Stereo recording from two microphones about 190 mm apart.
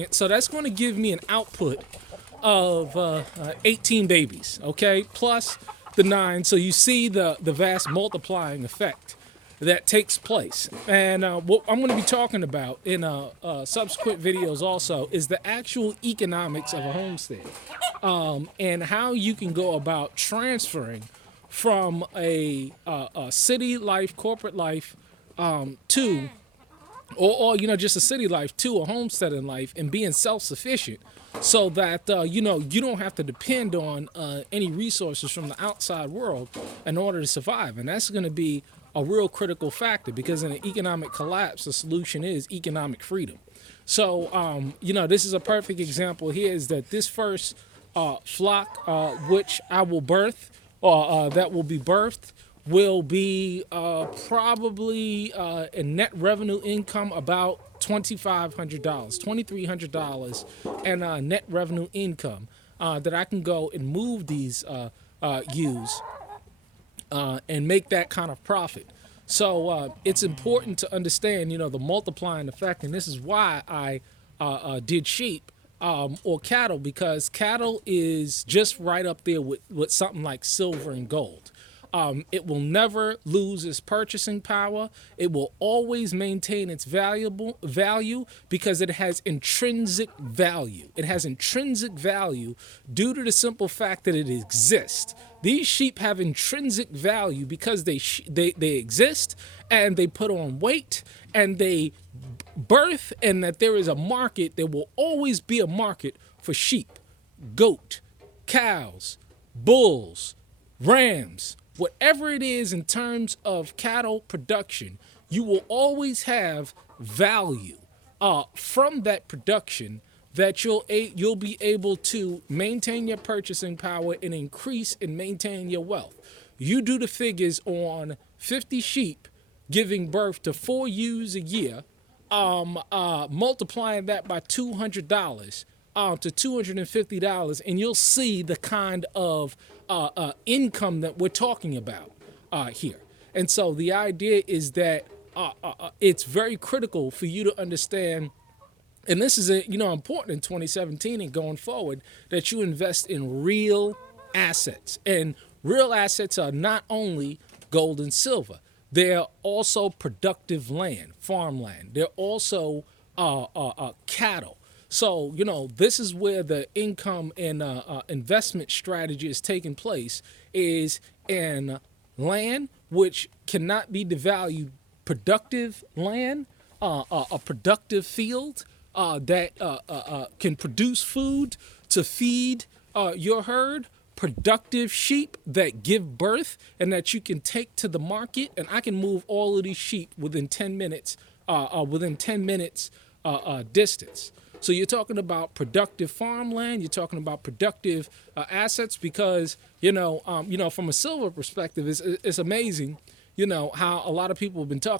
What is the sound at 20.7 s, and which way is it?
Speech, 40° right (ahead or behind).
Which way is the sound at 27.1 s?
35° right (ahead or behind).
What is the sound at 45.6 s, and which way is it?
Speech, 25° right (ahead or behind).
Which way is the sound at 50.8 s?
15° right (ahead or behind).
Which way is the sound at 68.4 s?
25° right (ahead or behind).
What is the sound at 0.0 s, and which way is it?
Speech, 25° right (ahead or behind).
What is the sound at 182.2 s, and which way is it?
Speech, 15° right (ahead or behind).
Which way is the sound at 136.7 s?
20° right (ahead or behind).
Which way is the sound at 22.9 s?
30° right (ahead or behind).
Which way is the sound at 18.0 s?
30° right (ahead or behind).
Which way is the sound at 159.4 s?
20° right (ahead or behind).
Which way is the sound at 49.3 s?
15° right (ahead or behind).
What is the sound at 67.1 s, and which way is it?
Speech, 25° right (ahead or behind).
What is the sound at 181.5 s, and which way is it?
Speech, 20° right (ahead or behind).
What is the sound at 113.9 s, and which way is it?
Speech, 25° right (ahead or behind).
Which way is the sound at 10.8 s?
25° right (ahead or behind).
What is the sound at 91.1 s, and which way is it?
Speech, 20° right (ahead or behind).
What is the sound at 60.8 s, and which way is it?
Speech, 30° right (ahead or behind).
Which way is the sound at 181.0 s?
35° right (ahead or behind).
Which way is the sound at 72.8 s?
30° right (ahead or behind).